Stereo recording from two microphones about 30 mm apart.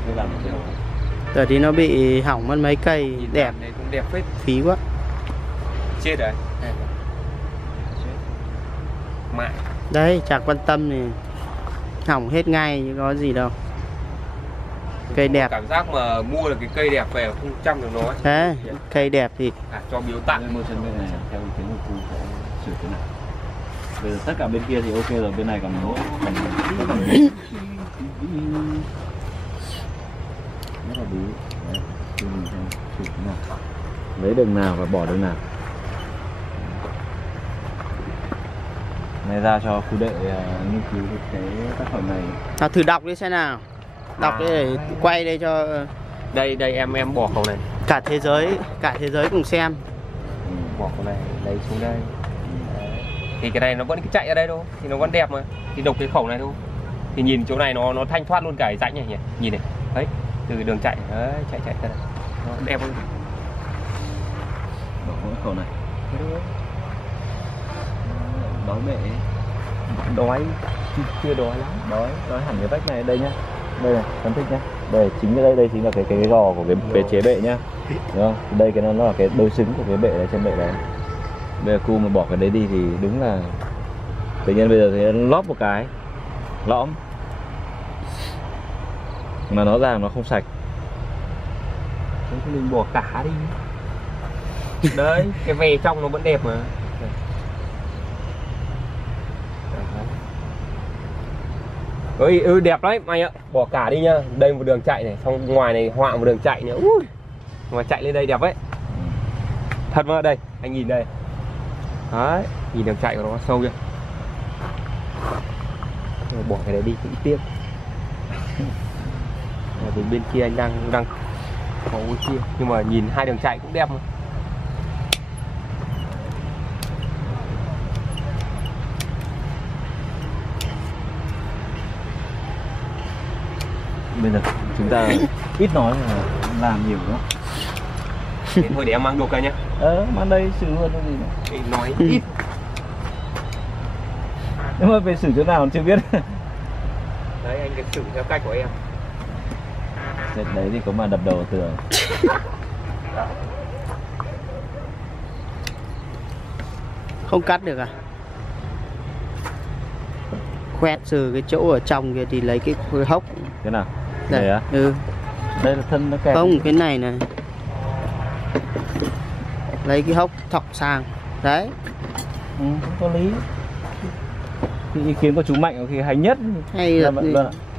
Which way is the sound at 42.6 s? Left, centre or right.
Centre.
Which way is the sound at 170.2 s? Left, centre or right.
Centre.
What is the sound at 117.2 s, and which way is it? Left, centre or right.
Speech, right.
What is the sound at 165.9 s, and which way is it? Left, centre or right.
Speech, centre.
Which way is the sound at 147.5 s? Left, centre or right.
Right.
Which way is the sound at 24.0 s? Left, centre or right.
Centre.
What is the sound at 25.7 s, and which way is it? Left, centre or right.
Speech, centre.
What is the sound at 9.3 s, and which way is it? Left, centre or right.
Speech, centre.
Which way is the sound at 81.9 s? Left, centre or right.
Centre.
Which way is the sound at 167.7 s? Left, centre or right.
Centre.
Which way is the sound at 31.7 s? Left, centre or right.
Centre.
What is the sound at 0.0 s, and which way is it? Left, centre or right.
Speech, centre.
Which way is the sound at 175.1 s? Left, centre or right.
Right.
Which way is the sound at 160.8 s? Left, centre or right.
Left.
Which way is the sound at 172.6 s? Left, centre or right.
Centre.